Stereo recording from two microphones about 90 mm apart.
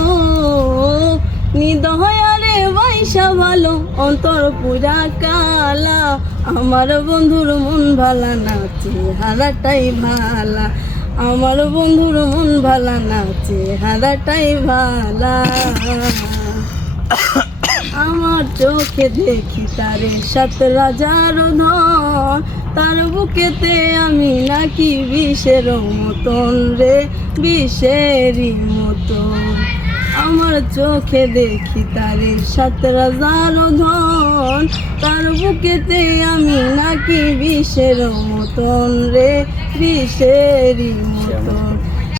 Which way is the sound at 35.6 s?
30° right (ahead or behind).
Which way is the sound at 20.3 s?
35° right (ahead or behind).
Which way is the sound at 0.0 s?
40° right (ahead or behind).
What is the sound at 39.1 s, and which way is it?
Music, 25° right (ahead or behind).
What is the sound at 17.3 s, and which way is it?
Cough, 20° left (ahead or behind).